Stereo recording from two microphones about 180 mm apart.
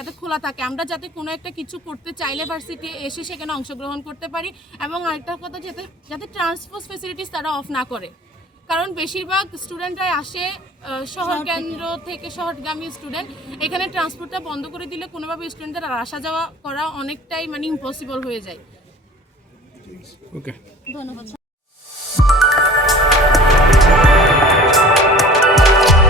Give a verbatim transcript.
যাতে খোলা থাকে, আমরা যাতে কোনো একটা কিছু করতে চাইলে ভার্সিটি এসে সেখানে অংশগ্রহণ করতে পারি। এবং আরেকটা কথা, যাতে যাতে ট্রান্সপোর্ট ফেসিলিটিস তারা অফ না করে, কারণ বেশিরভাগ স্টুডেন্টরাই আসে শহর কেন্দ্র থেকে, শহরগামী স্টুডেন্ট, এখানে ট্রান্সপোর্টটা বন্ধ করে দিলে কোনোভাবে স্টুডেন্টরা আসা যাওয়া করা অনেকটাই মানে ইম্পসিবল হয়ে যায়। ওকে, ধন্যবাদ।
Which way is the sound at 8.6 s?
Centre (ahead or behind).